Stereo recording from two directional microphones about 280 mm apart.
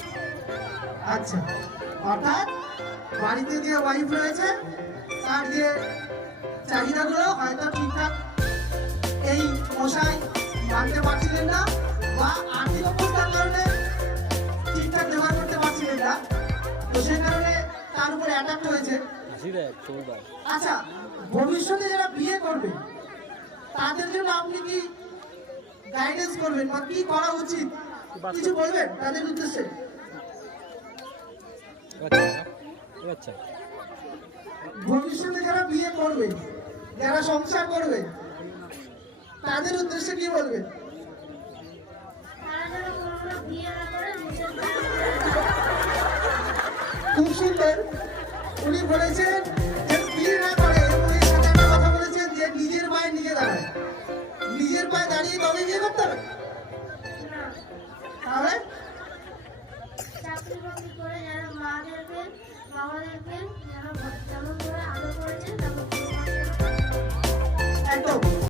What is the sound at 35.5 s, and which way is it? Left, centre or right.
Speech, centre.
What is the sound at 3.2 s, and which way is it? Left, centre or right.
Speech, centre.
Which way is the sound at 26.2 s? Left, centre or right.
Centre.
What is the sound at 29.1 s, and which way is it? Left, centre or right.
Speech, centre.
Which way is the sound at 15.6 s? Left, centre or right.
Centre.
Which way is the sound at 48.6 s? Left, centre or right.
Centre.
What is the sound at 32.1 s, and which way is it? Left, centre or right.
Speech, centre.